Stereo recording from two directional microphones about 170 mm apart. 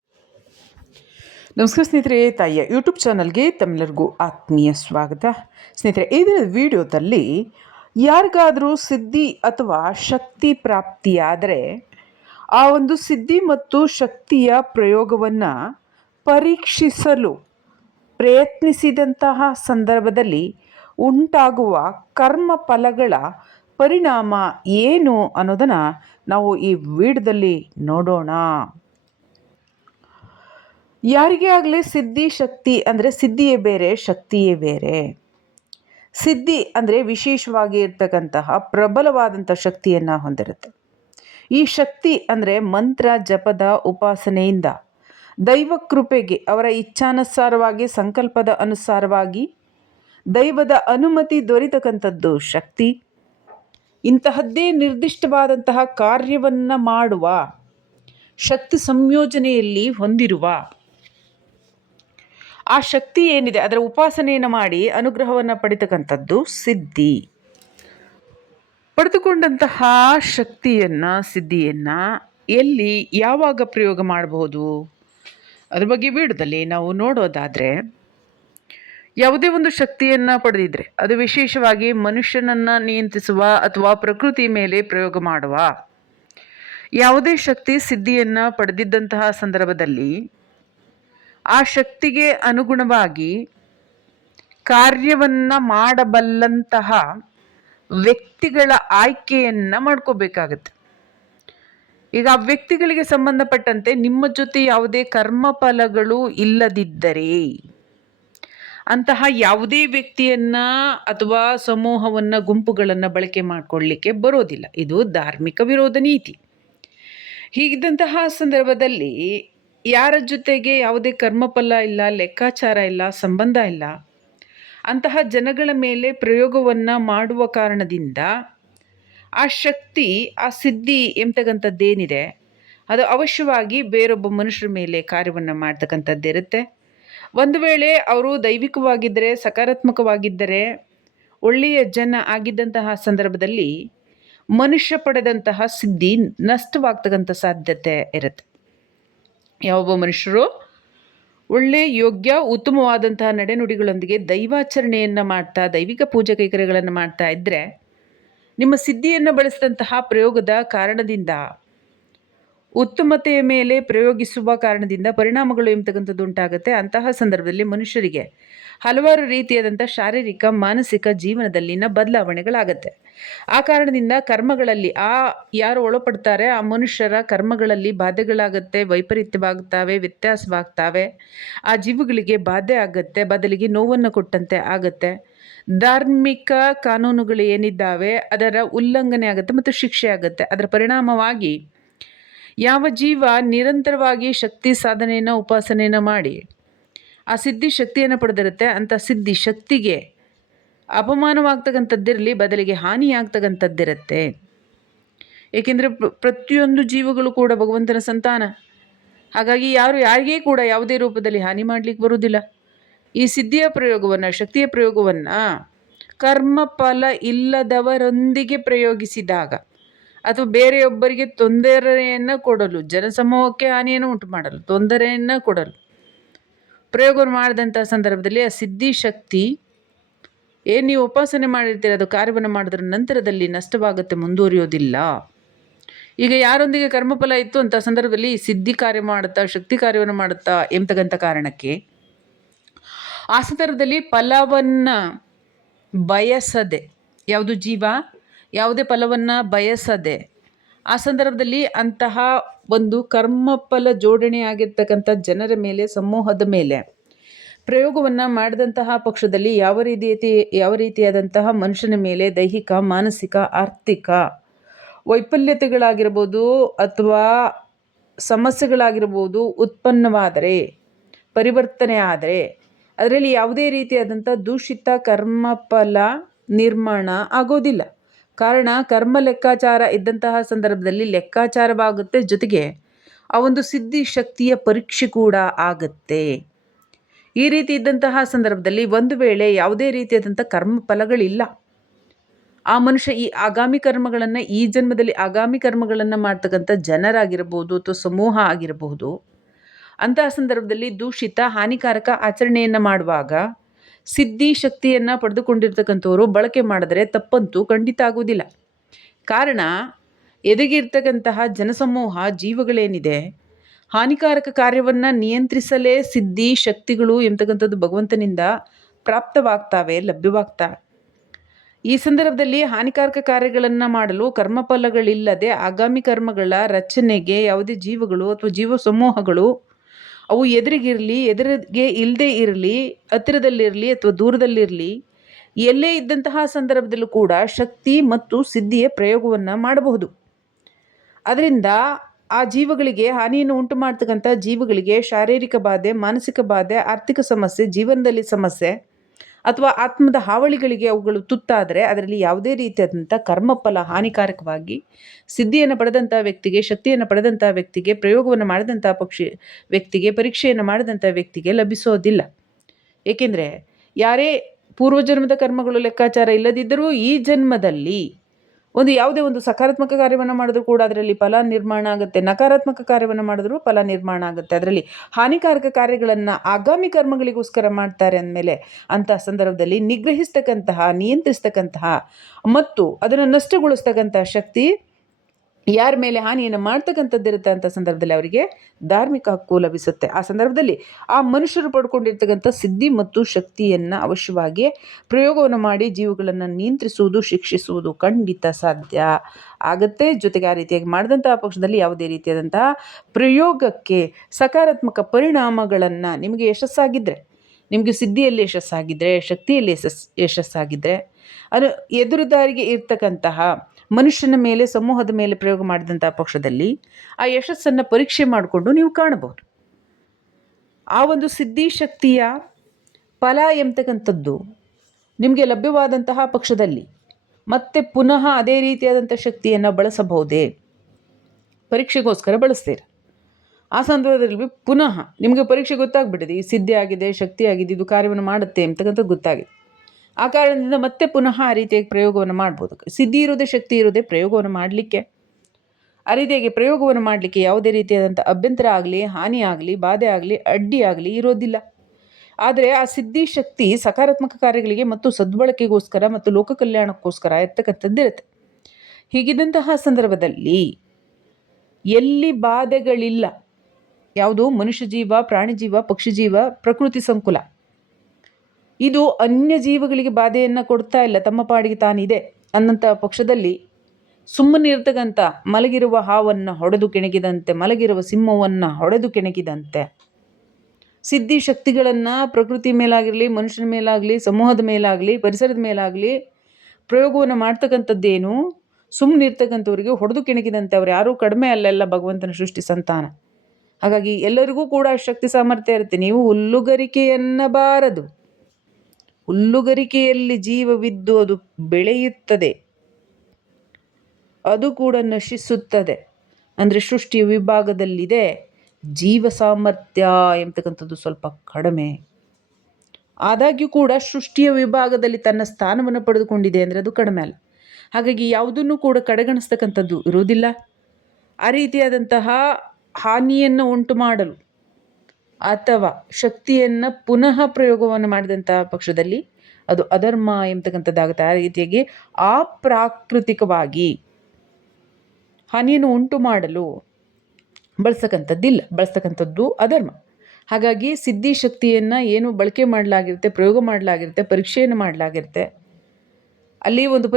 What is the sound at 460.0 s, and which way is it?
A woman's voice, 30° right (ahead or behind).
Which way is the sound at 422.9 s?
20° right (ahead or behind).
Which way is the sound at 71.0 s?
30° right (ahead or behind).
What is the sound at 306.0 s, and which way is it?
A woman's voice, centre (ahead or behind).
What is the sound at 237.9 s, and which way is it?
Speech, 25° right (ahead or behind).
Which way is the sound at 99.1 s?
10° right (ahead or behind).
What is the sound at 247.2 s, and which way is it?
Speech, 15° right (ahead or behind).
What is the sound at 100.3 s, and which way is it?
Speech, 30° right (ahead or behind).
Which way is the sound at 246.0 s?
15° right (ahead or behind).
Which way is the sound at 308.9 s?
5° right (ahead or behind).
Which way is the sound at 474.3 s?
10° left (ahead or behind).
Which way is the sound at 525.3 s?
30° right (ahead or behind).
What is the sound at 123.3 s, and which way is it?
A woman's voice, 35° right (ahead or behind).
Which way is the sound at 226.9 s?
30° right (ahead or behind).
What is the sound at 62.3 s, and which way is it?
A woman's voice, 15° right (ahead or behind).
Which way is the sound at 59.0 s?
35° right (ahead or behind).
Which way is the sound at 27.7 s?
15° right (ahead or behind).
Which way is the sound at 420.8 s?
35° right (ahead or behind).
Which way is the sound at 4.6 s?
25° right (ahead or behind).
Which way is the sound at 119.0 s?
25° right (ahead or behind).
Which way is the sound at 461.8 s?
30° right (ahead or behind).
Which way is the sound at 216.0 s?
25° right (ahead or behind).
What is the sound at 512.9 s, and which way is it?
Speech, 30° right (ahead or behind).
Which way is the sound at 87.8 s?
40° right (ahead or behind).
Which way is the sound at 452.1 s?
25° right (ahead or behind).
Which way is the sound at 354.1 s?
5° left (ahead or behind).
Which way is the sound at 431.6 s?
15° right (ahead or behind).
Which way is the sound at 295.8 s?
10° left (ahead or behind).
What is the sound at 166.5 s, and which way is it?
Speech, 35° right (ahead or behind).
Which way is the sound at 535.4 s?
25° right (ahead or behind).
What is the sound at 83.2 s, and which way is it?
Speech, 40° right (ahead or behind).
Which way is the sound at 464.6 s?
5° right (ahead or behind).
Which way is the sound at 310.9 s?
10° right (ahead or behind).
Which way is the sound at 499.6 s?
25° right (ahead or behind).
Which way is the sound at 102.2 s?
40° right (ahead or behind).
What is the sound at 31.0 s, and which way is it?
A woman's voice, 20° right (ahead or behind).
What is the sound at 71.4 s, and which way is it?
Speech, 30° right (ahead or behind).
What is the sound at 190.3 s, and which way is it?
Speech, 35° right (ahead or behind).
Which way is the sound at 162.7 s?
25° right (ahead or behind).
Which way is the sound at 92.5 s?
15° right (ahead or behind).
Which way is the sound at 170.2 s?
25° right (ahead or behind).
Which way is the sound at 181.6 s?
35° right (ahead or behind).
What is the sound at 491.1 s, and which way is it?
Speech, centre (ahead or behind).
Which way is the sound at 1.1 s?
20° right (ahead or behind).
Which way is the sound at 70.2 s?
20° left (ahead or behind).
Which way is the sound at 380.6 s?
20° right (ahead or behind).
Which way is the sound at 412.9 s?
10° right (ahead or behind).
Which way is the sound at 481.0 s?
15° right (ahead or behind).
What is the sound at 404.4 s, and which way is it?
Speech, 10° right (ahead or behind).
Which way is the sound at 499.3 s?
25° right (ahead or behind).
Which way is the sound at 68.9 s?
30° right (ahead or behind).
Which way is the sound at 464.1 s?
20° right (ahead or behind).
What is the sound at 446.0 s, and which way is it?
Speech, 10° right (ahead or behind).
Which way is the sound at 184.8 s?
25° right (ahead or behind).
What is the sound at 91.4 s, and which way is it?
Speech, 25° right (ahead or behind).